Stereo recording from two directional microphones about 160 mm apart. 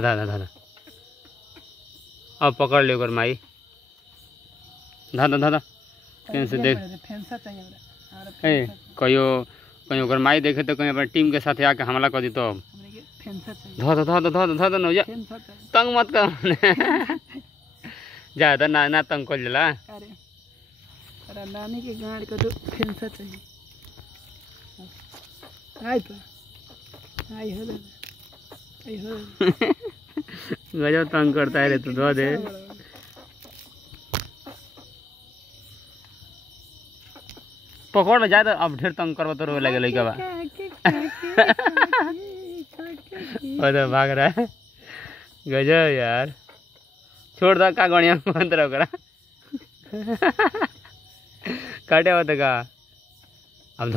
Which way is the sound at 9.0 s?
5° left (ahead or behind).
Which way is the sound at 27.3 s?
Centre (ahead or behind).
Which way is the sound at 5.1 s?
5° left (ahead or behind).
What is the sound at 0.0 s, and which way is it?
Speech, centre (ahead or behind).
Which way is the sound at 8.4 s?
20° left (ahead or behind).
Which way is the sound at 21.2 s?
20° right (ahead or behind).